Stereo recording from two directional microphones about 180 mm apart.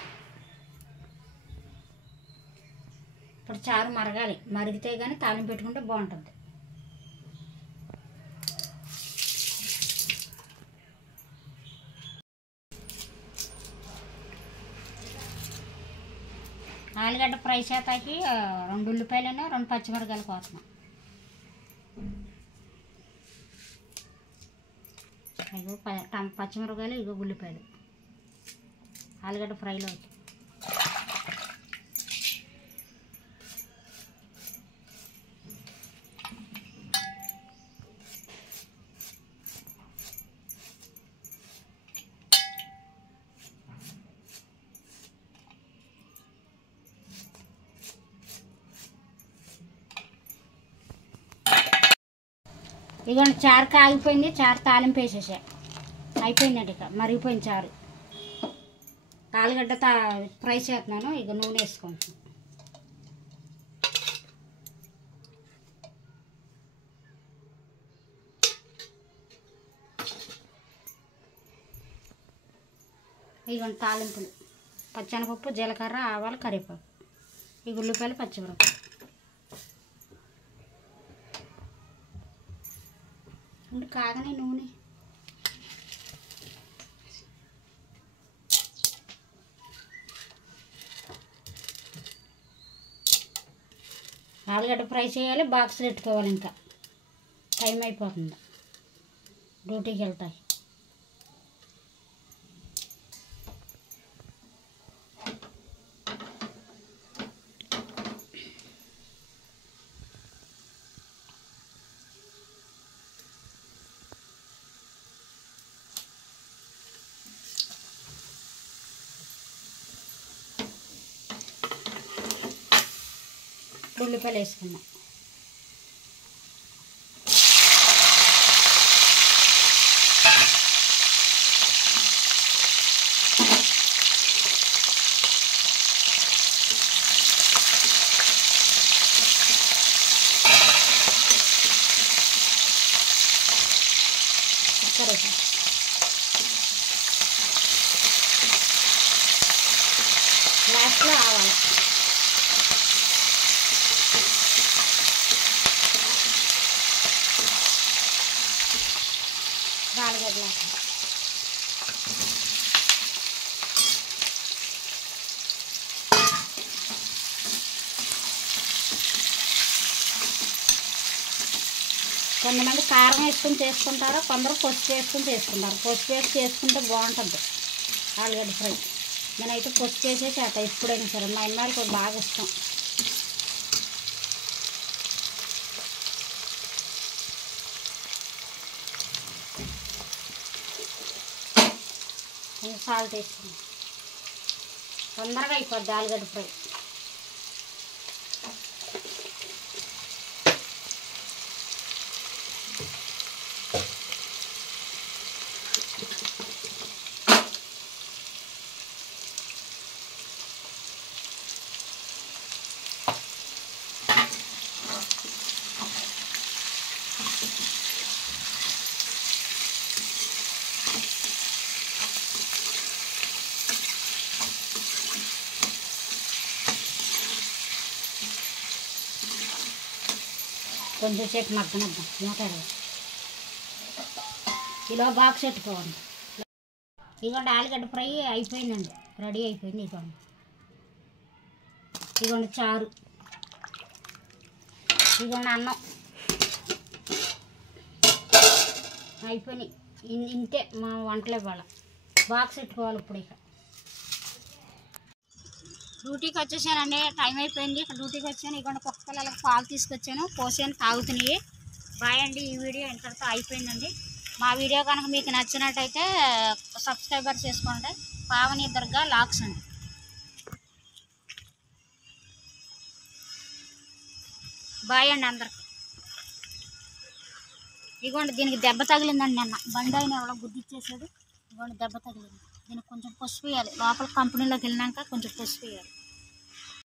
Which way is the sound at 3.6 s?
30° right (ahead or behind).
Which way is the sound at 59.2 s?
50° right (ahead or behind).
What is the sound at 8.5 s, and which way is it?
Scissors, 60° left (ahead or behind).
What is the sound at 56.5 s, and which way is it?
Speech, 40° right (ahead or behind).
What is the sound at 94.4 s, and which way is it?
A woman's voice, 35° right (ahead or behind).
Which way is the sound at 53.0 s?
35° right (ahead or behind).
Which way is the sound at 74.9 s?
5° left (ahead or behind).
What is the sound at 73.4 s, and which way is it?
A woman's voice, 20° right (ahead or behind).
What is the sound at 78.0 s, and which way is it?
Cutlery, 5° right (ahead or behind).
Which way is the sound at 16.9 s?
45° left (ahead or behind).